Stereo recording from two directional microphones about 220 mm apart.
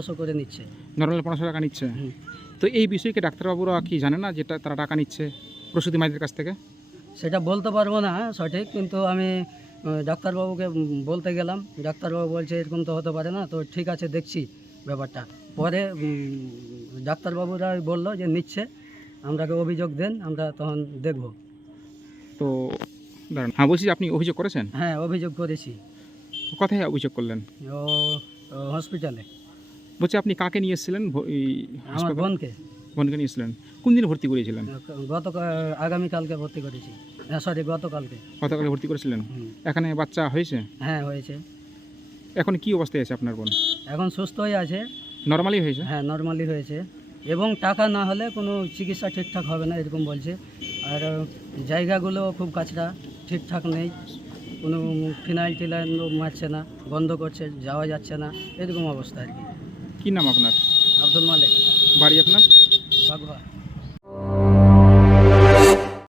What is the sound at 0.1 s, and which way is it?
A man's voice, 5° right (ahead or behind).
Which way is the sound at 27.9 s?
25° right (ahead or behind).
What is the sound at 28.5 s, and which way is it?
Speech, 5° right (ahead or behind).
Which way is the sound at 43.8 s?
5° right (ahead or behind).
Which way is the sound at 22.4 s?
5° right (ahead or behind).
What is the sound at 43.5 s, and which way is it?
Speech, 25° right (ahead or behind).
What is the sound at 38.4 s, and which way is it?
Speech, centre (ahead or behind).